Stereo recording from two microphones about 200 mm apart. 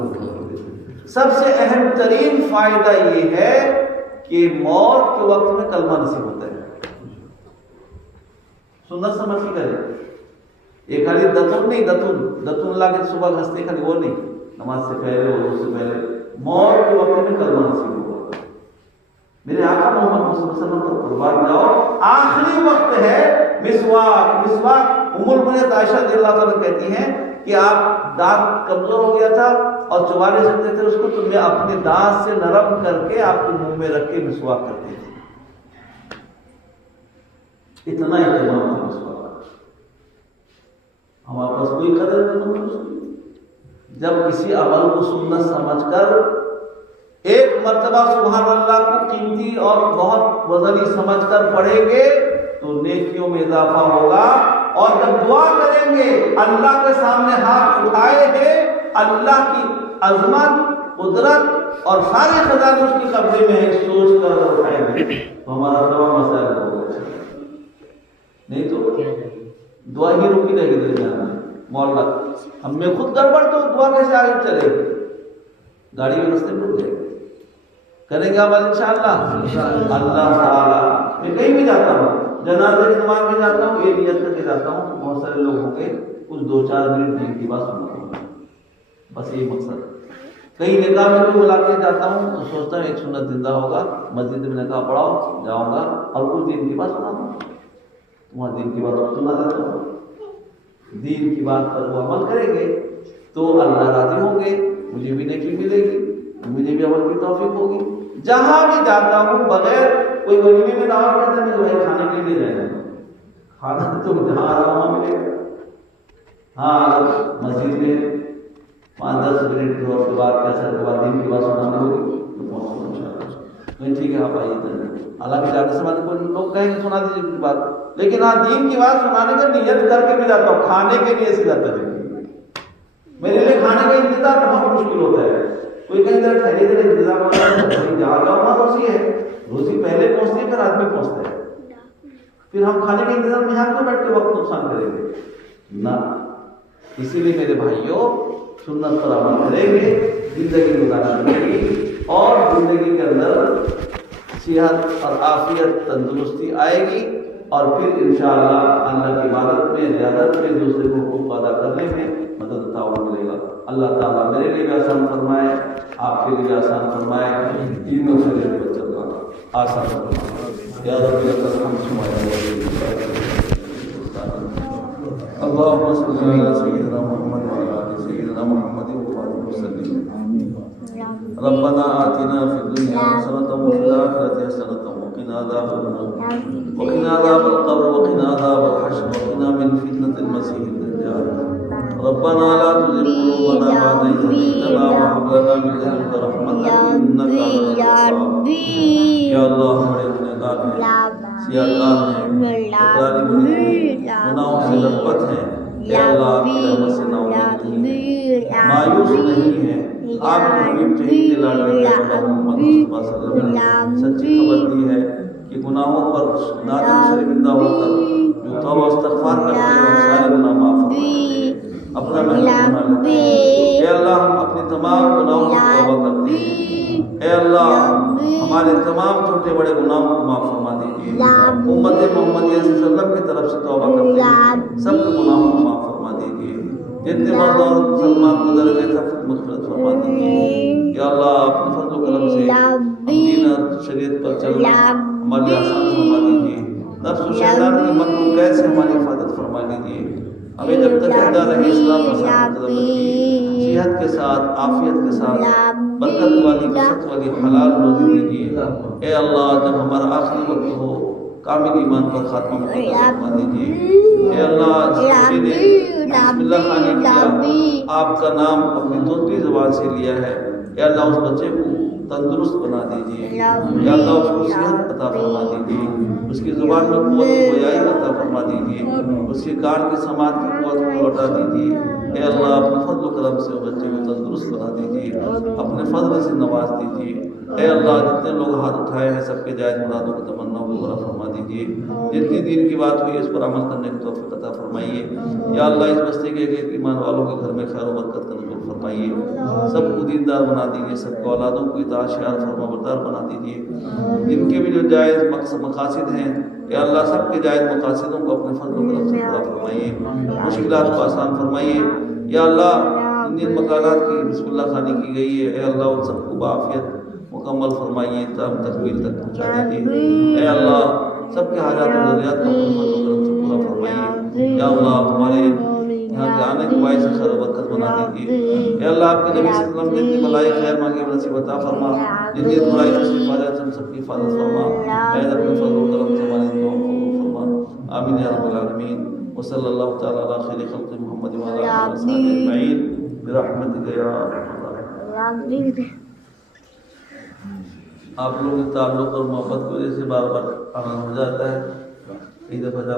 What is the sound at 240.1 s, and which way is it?
Music, 30° left (ahead or behind).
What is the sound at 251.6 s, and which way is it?
Mantra, 30° left (ahead or behind).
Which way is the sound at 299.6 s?
Centre (ahead or behind).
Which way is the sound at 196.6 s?
30° left (ahead or behind).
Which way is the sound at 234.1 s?
25° left (ahead or behind).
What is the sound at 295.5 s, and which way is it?
A man's voice, centre (ahead or behind).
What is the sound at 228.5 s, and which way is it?
A man's voice, centre (ahead or behind).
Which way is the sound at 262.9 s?
30° left (ahead or behind).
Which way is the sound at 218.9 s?
Centre (ahead or behind).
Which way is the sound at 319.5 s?
25° left (ahead or behind).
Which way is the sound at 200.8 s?
25° left (ahead or behind).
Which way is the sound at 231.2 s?
25° left (ahead or behind).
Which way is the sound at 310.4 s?
Centre (ahead or behind).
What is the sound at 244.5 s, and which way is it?
Mantra, 30° left (ahead or behind).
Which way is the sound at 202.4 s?
30° left (ahead or behind).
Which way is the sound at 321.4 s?
Centre (ahead or behind).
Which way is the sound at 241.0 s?
Centre (ahead or behind).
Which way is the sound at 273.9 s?
35° left (ahead or behind).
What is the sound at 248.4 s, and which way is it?
A man's voice, centre (ahead or behind).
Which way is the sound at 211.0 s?
35° left (ahead or behind).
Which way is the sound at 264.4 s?
Centre (ahead or behind).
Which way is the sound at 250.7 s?
Centre (ahead or behind).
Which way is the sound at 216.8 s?
30° left (ahead or behind).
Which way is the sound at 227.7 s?
30° left (ahead or behind).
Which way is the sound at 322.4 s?
25° left (ahead or behind).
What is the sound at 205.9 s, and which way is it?
Mantra, 30° left (ahead or behind).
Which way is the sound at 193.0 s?
30° left (ahead or behind).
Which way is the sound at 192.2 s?
Centre (ahead or behind).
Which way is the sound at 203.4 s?
35° left (ahead or behind).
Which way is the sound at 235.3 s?
25° left (ahead or behind).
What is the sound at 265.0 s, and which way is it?
Mantra, 30° left (ahead or behind).